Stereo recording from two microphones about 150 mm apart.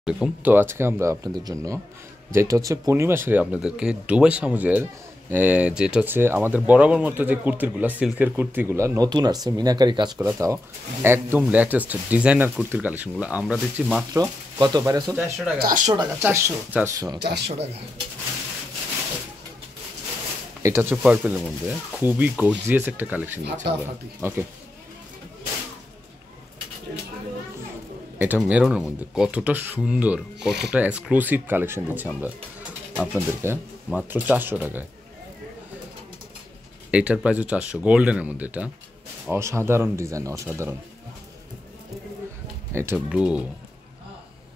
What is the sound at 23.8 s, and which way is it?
Speech, 15° right (ahead or behind).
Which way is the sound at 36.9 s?
10° right (ahead or behind).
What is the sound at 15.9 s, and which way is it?
Speech, 25° right (ahead or behind).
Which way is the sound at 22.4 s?
10° right (ahead or behind).